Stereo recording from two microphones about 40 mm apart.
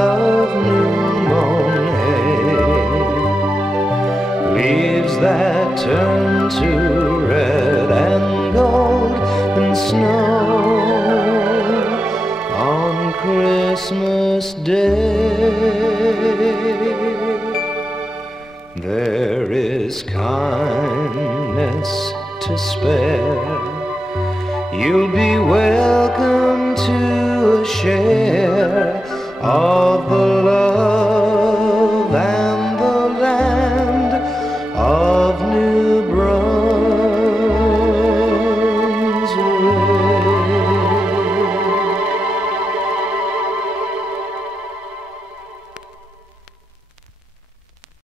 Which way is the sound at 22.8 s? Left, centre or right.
Centre.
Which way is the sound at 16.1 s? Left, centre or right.
Centre.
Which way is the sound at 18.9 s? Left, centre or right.
Centre.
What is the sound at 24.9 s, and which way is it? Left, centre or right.
Music, centre.